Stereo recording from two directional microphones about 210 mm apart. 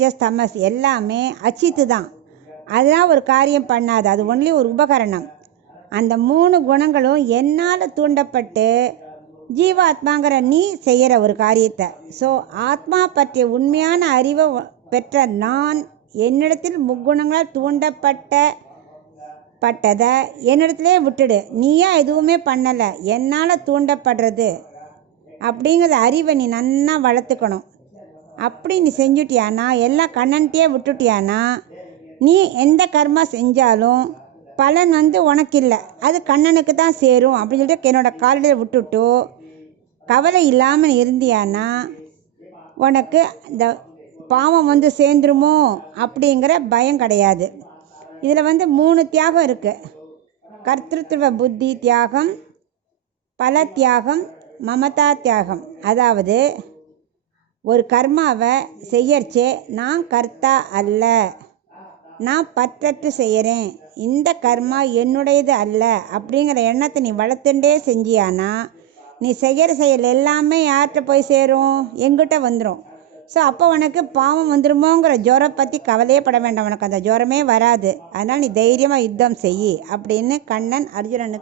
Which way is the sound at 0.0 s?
55° right (ahead or behind).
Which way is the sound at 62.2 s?
55° right (ahead or behind).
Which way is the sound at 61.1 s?
55° right (ahead or behind).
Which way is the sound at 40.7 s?
55° right (ahead or behind).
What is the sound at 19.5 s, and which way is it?
A woman's voice, 55° right (ahead or behind).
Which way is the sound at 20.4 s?
55° right (ahead or behind).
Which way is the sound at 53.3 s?
55° right (ahead or behind).